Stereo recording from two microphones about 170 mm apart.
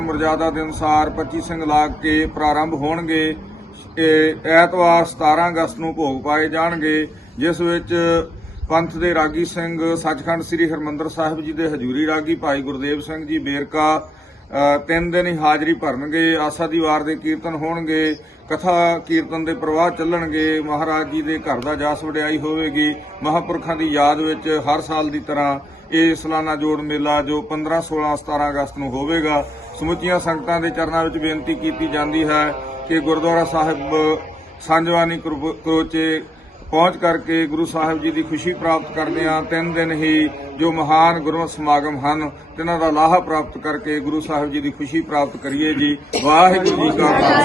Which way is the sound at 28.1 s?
5° left (ahead or behind).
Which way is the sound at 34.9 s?
20° left (ahead or behind).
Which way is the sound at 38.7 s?
15° left (ahead or behind).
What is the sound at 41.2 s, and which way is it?
A man's voice, 20° left (ahead or behind).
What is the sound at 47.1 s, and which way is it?
Speech, centre (ahead or behind).